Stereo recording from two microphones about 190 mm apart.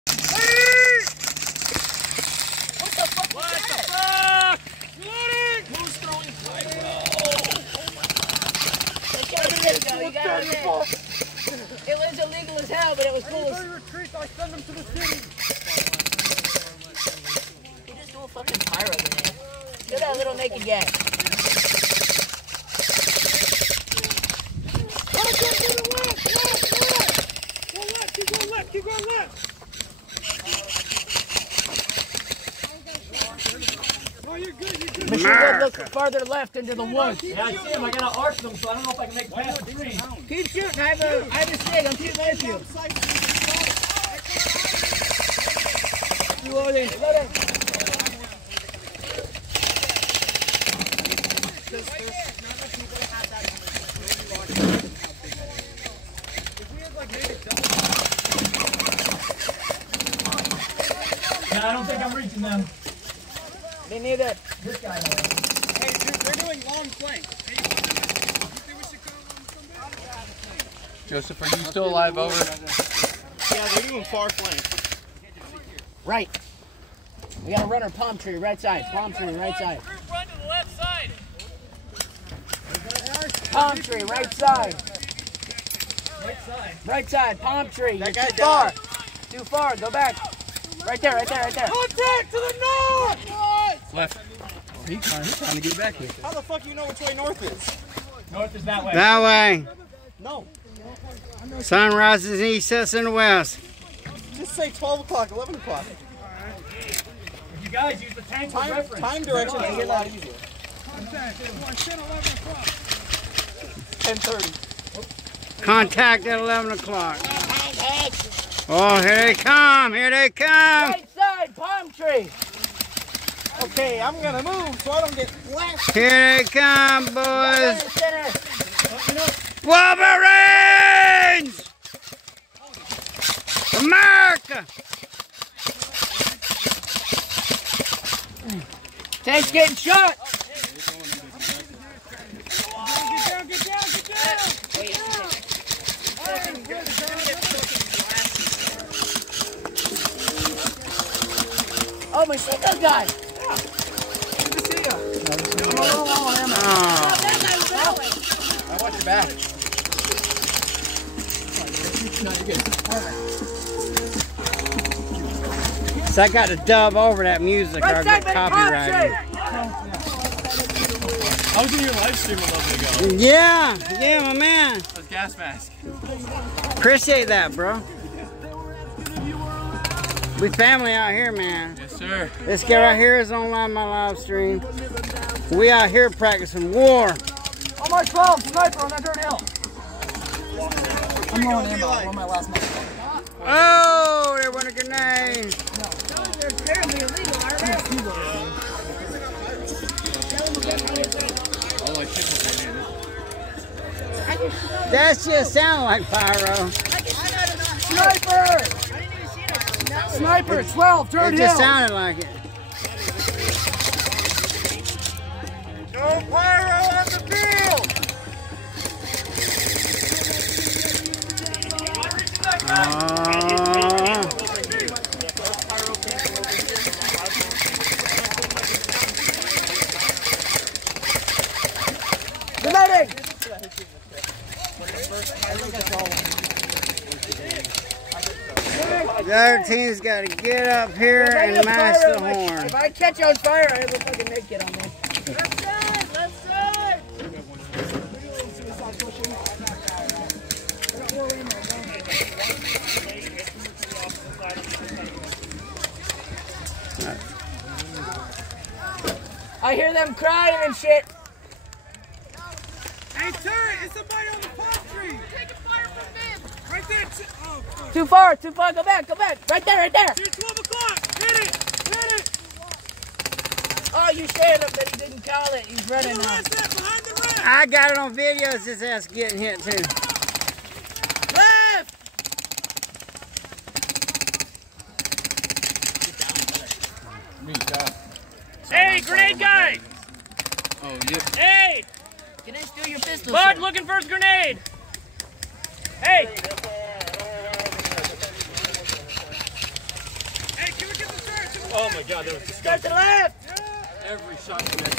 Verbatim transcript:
It was illegal as hell, but it was cool. Anybody retreats, I send them to the city. You just do a fucking pyro grenade. Look at that little naked guy. Go left, keep going left, keep going left. Oh, you're good, you're good. Mission Wood, look farther left into the woods. Yeah, I see him. I gotta arch them, so I don't know if I can make it past the green. Keep shooting. I have a, I have a stick. I'm shooting with you. Reloading. Reloading. Yeah, I don't think I'm reaching them. They need it. This guy. Hey, dude, they're doing long flank. Hey, you think we should go come back? Joseph, are you still alive? Over. Yeah, they're doing far flank. Right. We got a runner, palm tree, right side. Palm tree, right side. Group run to the left side. Palm tree, right side. Right side. Right side. Palm tree. That You're too far. Too far. Go back. Right there, right there, right there. Contact to the north! Left. He's trying, he's trying to get back here. How the fuck do you know which way north is? North is that way. That way. No. Sun rises east, sets in the west. Just say twelve o'clock, eleven o'clock. If you guys use the tank time, reference. Time direction is a lot easier. Contact at eleven o'clock. ten thirty. Contact at eleven o'clock. Oh, here they come, here they come. Right side, palm tree. Okay, I'm going to move so I don't get blasted. Here they come, boys. Wolverines! America! Tank's getting shot. Get down, get down, get down. Get down. Oh, my shotgun guy! Yeah. Good to see you. Oh, oh, oh, oh, I watch your back. So I got to dub over that music or I get copyrighted. I was doing your live stream a little bit ago. Yeah, yeah, my man. That was Gas Mask. Appreciate that, bro. We family out here, man. Yes, sir. This guy right here is online my live stream. We out here practicing war. Oh my twelve, sniper on that dirt hill. I'm going in on my last match. Oh, they want a grenade. No, they're apparently illegal, aren't they? Oh, I shoot my grenade. That shit sound like pyro. Sniper! Sniper, twelve, dirt hill. It just sounded like it. No pyro on the field! Uh, Grenading! The other team's got to get up here and mash the horn. If I catch on fire, I have a fucking med kit on me. Left side! Left side! I hear them crying and shit. Hey, turret! Is somebody on the palm tree? We're taking fire from them! Right there! Oh, fuck. Too far, too far. Go back, go back. Right there, right there. It's twelve o'clock. Hit it! Hit it! Oh, you shared him, but he didn't call it. He's running now. Behind the rest. I got it on video. It's his ass getting hit, too. Left! Hey, grenade guy! Oh, yep. Hey! Can I steal your pistol? Bud, looking for his grenade! Hey! Hey, can we get the turret? Oh my god, that was disgusting. Start to the left! Yeah. Every shot.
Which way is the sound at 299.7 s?
35° right (ahead or behind).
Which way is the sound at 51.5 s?
60° left (ahead or behind).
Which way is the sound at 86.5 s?
55° right (ahead or behind).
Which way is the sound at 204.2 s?
40° right (ahead or behind).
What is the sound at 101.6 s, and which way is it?
Speech, centre (ahead or behind).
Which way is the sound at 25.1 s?
35° right (ahead or behind).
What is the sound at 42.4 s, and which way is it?
Speech, 40° left (ahead or behind).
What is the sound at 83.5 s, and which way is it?
Speech, 15° right (ahead or behind).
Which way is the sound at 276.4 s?
20° right (ahead or behind).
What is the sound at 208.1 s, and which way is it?
Speech, 45° right (ahead or behind).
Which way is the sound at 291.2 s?
20° right (ahead or behind).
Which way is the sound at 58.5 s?
10° left (ahead or behind).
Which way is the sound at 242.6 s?
55° left (ahead or behind).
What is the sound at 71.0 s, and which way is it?
Speech, 40° left (ahead or behind).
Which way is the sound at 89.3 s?
10° left (ahead or behind).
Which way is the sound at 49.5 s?
50° right (ahead or behind).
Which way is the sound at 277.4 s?
20° left (ahead or behind).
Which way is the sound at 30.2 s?
45° left (ahead or behind).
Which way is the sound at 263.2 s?
65° left (ahead or behind).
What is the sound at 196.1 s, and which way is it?
Speech, 65° right (ahead or behind).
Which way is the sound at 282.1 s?
30° right (ahead or behind).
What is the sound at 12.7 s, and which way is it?
Speech, 60° right (ahead or behind).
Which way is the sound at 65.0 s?
10° left (ahead or behind).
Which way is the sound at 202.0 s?
35° right (ahead or behind).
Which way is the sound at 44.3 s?
60° left (ahead or behind).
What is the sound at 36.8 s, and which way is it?
Speech, 40° left (ahead or behind).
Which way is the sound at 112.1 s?
45° left (ahead or behind).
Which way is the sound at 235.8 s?
20° left (ahead or behind).